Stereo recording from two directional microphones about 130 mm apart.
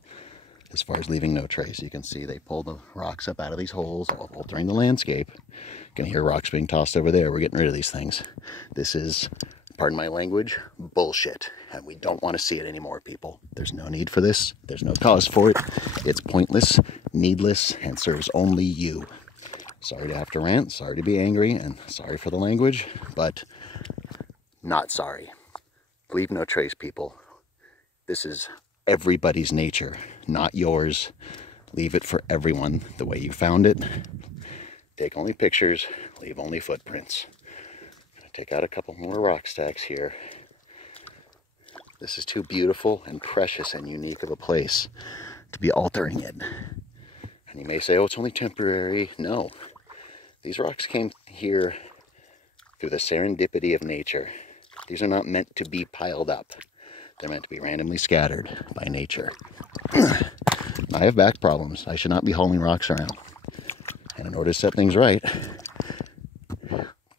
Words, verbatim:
as far as leaving no trace. You can see they pull the rocks up out of these holes, altering the landscape. You can hear rocks being tossed over there. We're getting rid of these things. This is, pardon my language, bullshit. And we don't want to see it anymore, people. There's no need for this. There's no cause for it. It's pointless, needless, and serves only you. Sorry to have to rant, sorry to be angry, and sorry for the language, but not sorry. Leave no trace, people. This is everybody's nature, not yours. Leave it for everyone the way you found it. Take only pictures, leave only footprints. I'm gonna take out a couple more rock stacks here. This is too beautiful and precious and unique of a place to be altering it. And you may say, oh, it's only temporary. No. These rocks came here through the serendipity of nature. These are not meant to be piled up. They're meant to be randomly scattered by nature. I have back problems. I should not be hauling rocks around. And in order to set things right,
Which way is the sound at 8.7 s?
25° left (ahead or behind).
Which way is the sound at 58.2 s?
50° left (ahead or behind).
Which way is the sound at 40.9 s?
50° left (ahead or behind).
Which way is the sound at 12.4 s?
30° left (ahead or behind).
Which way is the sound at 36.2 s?
70° left (ahead or behind).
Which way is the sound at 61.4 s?
40° left (ahead or behind).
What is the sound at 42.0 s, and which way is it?
Speech, 35° left (ahead or behind).